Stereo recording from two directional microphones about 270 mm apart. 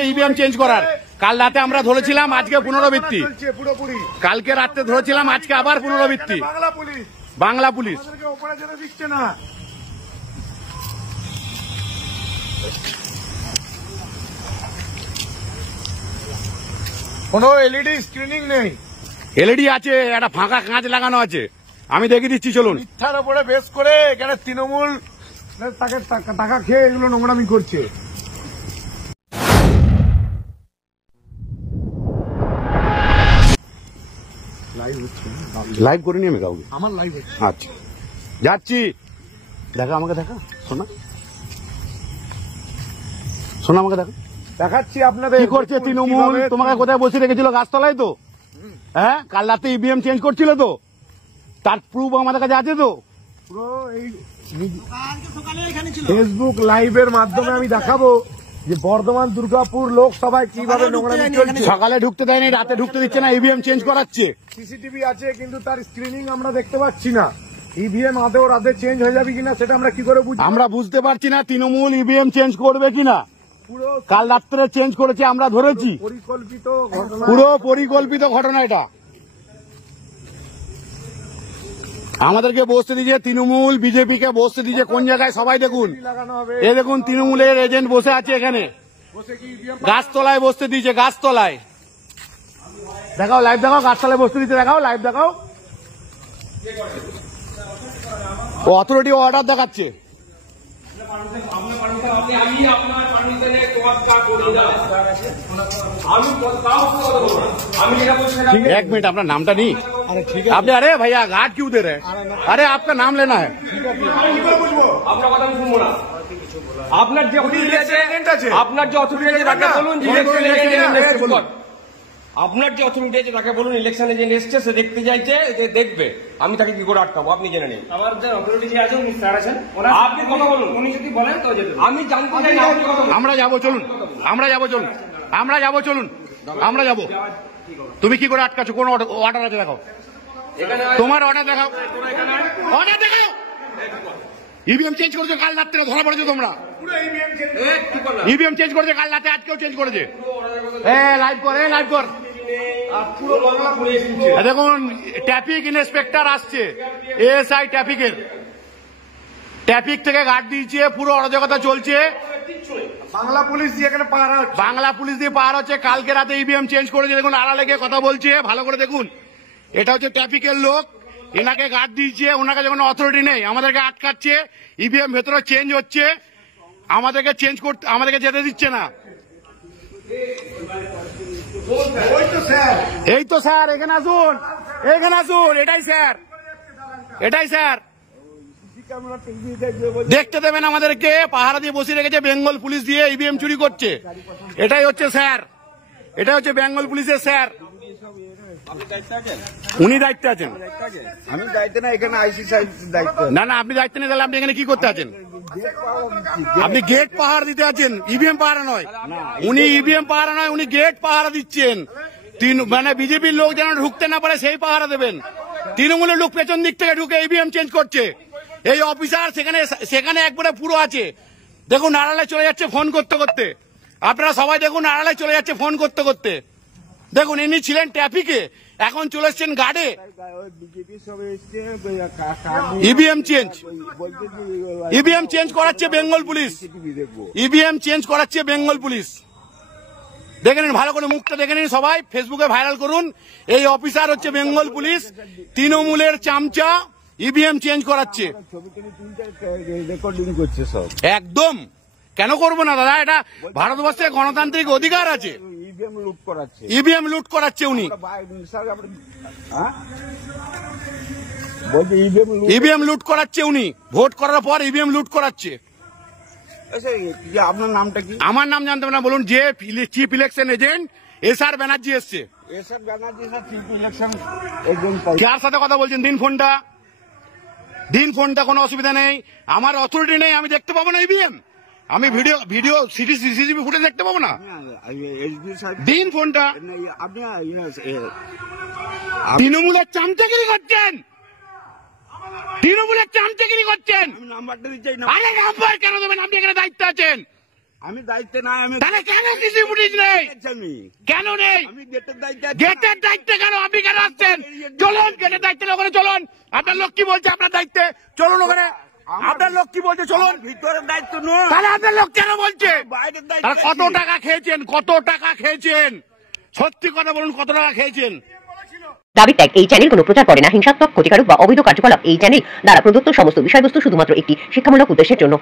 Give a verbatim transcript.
EVM change করার। কাল রাতে আমরা ধরেছিলাম, আজকে পুনরাবৃত্তি। কালকে রাতে ধরেছিলাম, আজকে আবার পুনরাবৃত্তি। বাংলা পুলিশ দিচ্ছে না। কোন এলইডি স্ক্রিনিং নেই। এলইডি আছে, একটা ফাঁকা কাঁচ লাগানো আছে, আমি দেখিয়ে দিচ্ছি চলুন। মিথ্যার উপরে বেশ করে এখানে তৃণমূল তাকে টাকা খেয়ে এগুলো নোংরামি করছে। লাইভ করিনি আমি কাউকে, আমার লাইভ। আচ্ছা যাচ্ছি, দেখা আমাকে দেখা। শোনা শোনা আমাকে দেখা, দেখাচ্ছি আপনাদের কি করছে তৃণমূল। তোমাকে কোথায় বসে রেখেছিল? গাছতলায় তো। হ্যাঁ, কাল রাতে ইভিএম চেঞ্জ করছিল তো, তার প্রুফ আমাদের কাছে আছে তো। পুরো এই ফেসবুক লাইভের মাধ্যমে আমি দেখাবো যে বর্ধমান দুর্গাপুর লোকসভায় কিভাবে নোংরামি চলছে। সকালে ঢুকতে দেয়নি, রাতে ঢুকতে দিচ্ছে না, ইভিএম চেঞ্জ করাচ্ছে। সিসিটিভি আছে কিন্তু তার স্ক্রিনিং আমরা দেখতে পাচ্ছি না। ইভিএম আদেও রাতে চেঞ্জ হয়ে যাবে কিনা সেটা আমরা কি করে বুঝবো? আমরা বুঝতে পারছি না তৃণমূল ইভিএম চেঞ্জ করবে কিনা। পুরো কাল রাত্রে চেঞ্জ করেছে, আমরা ধরেছি। পরিকল্পিত ঘটনা, পুরো পরিকল্পিত ঘটনা এটা। আমাদেরকে বসতে দিয়েছে তৃণমূল, বিজেপি কে বসতে দিয়েছে কোন জায়গায় সবাই দেখুন। এ দেখুন তৃণমূলের এজেন্ট বসে আছে এখানে, গাছতলায় বসতে দিয়েছে। গাছতলায় দেখাও, লাইভ দেখাও। গাছতলায় বসতে দিয়েছে, দেখাও লাইভ দেখাও। ও অথরিটি অর্ডার দেখাচ্ছে। एक मिनट, अपना नाम था नहीं। आपने अरे भैया घाट क्यों दे रहे हैं? अरे आपका नाम लेना है। আপনার যে অথরিটি আছে, আপনার যে অথরিটি আছে তাকে বলুন ইলেকশন এজেন্ট। আপনার যে অথরিটি আছে তাকে বলুন ইলেকশন এজেন্ট এসছে, সে দেখতে চাইছে, যে দেখবে। আমি তাকে কি করে আটকাবো? আপনি জেনে নিন। আমার যে অথরিটি যে আছে উনি স্যার আছেন, আপনি কথা বলুন। উনি যদি বলেন তো যেতে আমি জানতে চাই না। আপনি কথা বলুন। আমরা যাবো, চলুন। আমরা যাবো, চলুন। আমরা যাবো, চলুন। আমরা যাবো। তুমি কি করে আটকাচ্ছ? কোন অর্ডার আছে দেখাও, তোমার অর্ডার দেখাও। অর্ডার দেখাও। ইভিএম চেঞ্জ করেছে, কাল রাত্রে ধরা পড়েছে তোমরা। ইভিএম চেঞ্জ করেছে কাল রাতে, আজকেও চেঞ্জ করেছে। লাইভ কর, লাইভ কর। দেখুন ট্রাফিক ইন্সপেক্টর আসছে, এএসআই ট্রাফিকের। ট্রাফিক থেকে গার্ড দিয়েছে, পুরো অরাজকতা চলছে। বাংলা পুলিশ দিয়ে এখানে পাহারা হচ্ছে, বাংলা পুলিশ দিয়ে পাহারা হচ্ছে। কালকে রাতে ইভিএম চেঞ্জ করেছে, দেখুন আড়ালে গিয়ে কথা বলছে। ভালো করে দেখুন, এটা হচ্ছে ট্রাফিকের লোক, এনাকে গার্ড দিয়েছে। ওনাকে যখন অথরিটি নেই, আমাদেরকে আটকাচ্ছে। ইভিএম ভেতরে চেঞ্জ হচ্ছে। আমাদেরকে চেঞ্জ করতে, আমাদেরকে যেতে দিচ্ছে না। এই তো স্যার, এখানে আসুন, এখানে আসুন, এটাই স্যার, এটাই স্যার। দেখতে দেবেন আমাদেরকে, পাহারা দিয়ে বসিয়ে রেখেছে বেঙ্গল পুলিশ দিয়ে, ইভিএম চুরি করছে। এটাই হচ্ছে স্যার, এটাই হচ্ছে বেঙ্গল পুলিশের স্যার। উনি দায়িত্বে আছেন, আমি দায়িত্ব না, এখানে আইসি সাহেব দায়িত্ব। না না, আপনি দায়িত্ব নেই, তাহলে আপনি এখানে কি করতে আছেন? আপনি গেট পাহারা দিতে আছেন, ইভিএম পাহারা নয়। উনি ইভিএম পাহারা নয়, উনি গেট পাহারা দিচ্ছেন। তিন মানে বিজেপির লোক যেন ঢুকতে না পারে সেই পাহারা দেবেন। তৃণমূলের লোক পেছন দিক থেকে ঢুকে ইভিএম চেঞ্জ করছে। এই অফিসার সেখানে সেখানে একবারে পুরো আছে। দেখুন আড়ালে চলে যাচ্ছে ফোন করতে করতে, আপনারা সবাই দেখুন আড়ালে চলে যাচ্ছে ফোন করতে করতে। দেখুন ইনি ছিলেন ট্রাফিকে, এখন চলে এসছেন গার্ডে। ইভিএম চেঞ্জ, ইভিএম চেঞ্জ করাচ্ছে বেঙ্গল পুলিশ, ইভিএম চেঞ্জ করাচ্ছে বেঙ্গল পুলিশ। দেখে নিন, ভালো করে মুখটা দেখে নিন সবাই, ফেসবুকে ভাইরাল করুন। এই অফিসার হচ্ছে বেঙ্গল পুলিশ, তৃণমূলের চামচা, ইভিএম চেঞ্জ করাচ্ছে। একদম কেন করবো না দাদা, এটা ভারতবর্ষে গণতান্ত্রিক অধিকার আছে। ইভিএম লুট করাচ্ছে উনি, ইভিএম লুট করাচ্ছে উনি, ভোট করার পর ইভিএম লুট করাচ্ছে। আপনার নামটা কি? আমার নাম জানতে না, বলুন। যে চিফ ইলেকশন এজেন্ট এস আর ব্যানার্জি এসছে। এস আর ব্যানার্জি চিফ ইলেকশন এজেন্ট, যার সাথে কথা বলছেন দিন ফোনটা, দিন ফোনটা, কোনো অসুবিধা নেই। আমার অথরিটি নেই, আমি দেখতে পাবো না ইভিএম? আমি video video city CCTV footage দেখতে পাবো না? দিন ফোনটা। আপনি তৃণমূলের চামচাগিরি করছেন, তৃণমূলের চামচাগিরি করছেন। নাম্বারটা দিচ্ছি। আরে নাম্বার কেন দেবেন? আপনি এখানে দায়িত্ব আছেন। আমি দায়িত্বে নাই। আমি তাহলে কেন সিসি ফুটেজ নেই? কেন নেই? আমি গেটের দায়িত্বে। গেটের দায়িত্বে কেন? আপনি কেন আসছেন? চলুন গেটের দায়িত্বে, ওখানে চলুন। আপনার লোক কি বলছে? আপনার দায়িত্বে চলুন ওখানে। আপনার লোক কি বলছে? চলুন। ভিতরের দায়িত্ব নয়। তাহলে আপনার লোক কেন বলছে? বাইরের দায়িত্ব। কত টাকা খেয়েছেন? কত টাকা খেয়েছেন? সত্যি কথা বলুন, কত টাকা খেয়েছেন? দাবি ত্যাগ এই চ্যানেল কোনো প্রচার করে না। হিংসাত্মক, ক্ষতিকারক বা অবৈধ কার্যকলাপ এই চ্যানেল দ্বারা প্রদত্ত সমস্ত বিষয়বস্তু শুধুমাত্র একটি শিক্ষামূলক উদ্দেশ্যের জন্য।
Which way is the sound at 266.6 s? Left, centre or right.
Centre.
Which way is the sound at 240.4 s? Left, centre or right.
Centre.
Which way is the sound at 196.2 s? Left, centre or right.
Centre.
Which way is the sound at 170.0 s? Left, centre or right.
Centre.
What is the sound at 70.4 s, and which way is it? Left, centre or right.
A man's voice, centre.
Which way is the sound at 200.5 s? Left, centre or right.
Centre.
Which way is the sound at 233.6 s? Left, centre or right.
Centre.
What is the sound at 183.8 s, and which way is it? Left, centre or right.
A man's voice, right.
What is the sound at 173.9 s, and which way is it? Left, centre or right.
A man's voice, centre.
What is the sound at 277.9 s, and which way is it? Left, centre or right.
A man's voice, centre.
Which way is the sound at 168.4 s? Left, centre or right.
Centre.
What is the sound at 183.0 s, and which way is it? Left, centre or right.
A man's voice, centre.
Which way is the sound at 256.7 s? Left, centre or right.
Centre.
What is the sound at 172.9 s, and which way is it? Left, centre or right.
A man's voice, centre.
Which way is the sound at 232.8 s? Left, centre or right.
Centre.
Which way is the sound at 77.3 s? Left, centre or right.
Centre.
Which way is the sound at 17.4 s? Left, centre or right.
Centre.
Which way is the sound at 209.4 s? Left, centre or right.
Centre.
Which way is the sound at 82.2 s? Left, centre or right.
Centre.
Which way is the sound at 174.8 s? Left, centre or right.
Right.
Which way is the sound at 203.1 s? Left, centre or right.
Centre.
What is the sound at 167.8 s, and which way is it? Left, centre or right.
A man's voice, centre.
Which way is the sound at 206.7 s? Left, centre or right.
Centre.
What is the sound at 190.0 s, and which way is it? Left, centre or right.
A man's voice, centre.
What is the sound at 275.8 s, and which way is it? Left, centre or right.
A man's voice, centre.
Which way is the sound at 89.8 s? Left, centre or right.
Centre.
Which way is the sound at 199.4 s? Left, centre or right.
Centre.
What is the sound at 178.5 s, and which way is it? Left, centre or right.
A man's voice, centre.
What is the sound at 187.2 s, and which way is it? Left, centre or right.
A man's voice, centre.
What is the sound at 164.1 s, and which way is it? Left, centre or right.
A man's voice, centre.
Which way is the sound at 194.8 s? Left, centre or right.
Centre.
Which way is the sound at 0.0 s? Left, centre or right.
Centre.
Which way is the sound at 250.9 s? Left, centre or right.
Centre.